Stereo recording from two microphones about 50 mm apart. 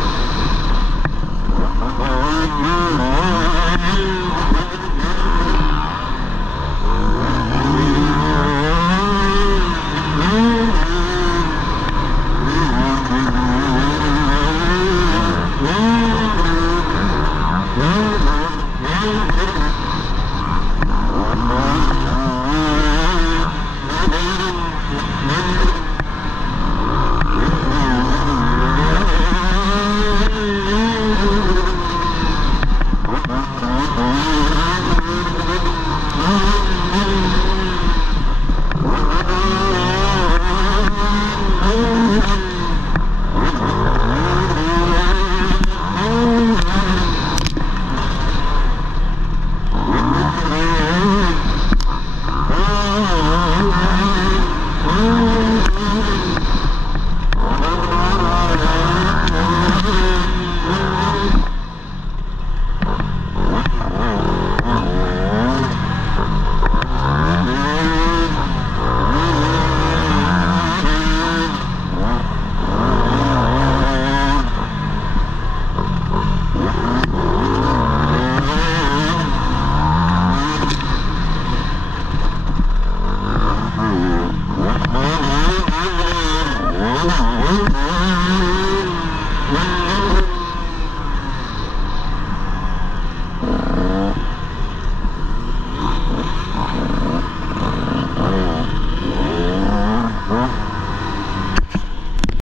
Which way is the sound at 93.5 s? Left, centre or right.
Right.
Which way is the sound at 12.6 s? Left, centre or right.
Right.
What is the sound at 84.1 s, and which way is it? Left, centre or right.
Vehicle, right.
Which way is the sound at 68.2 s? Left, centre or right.
Right.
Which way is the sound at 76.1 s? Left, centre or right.
Right.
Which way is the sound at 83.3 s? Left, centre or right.
Right.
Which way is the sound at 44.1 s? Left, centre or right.
Right.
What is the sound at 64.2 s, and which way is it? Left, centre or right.
Vehicle, right.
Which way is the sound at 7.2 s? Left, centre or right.
Right.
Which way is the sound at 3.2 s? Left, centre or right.
Right.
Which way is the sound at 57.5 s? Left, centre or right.
Right.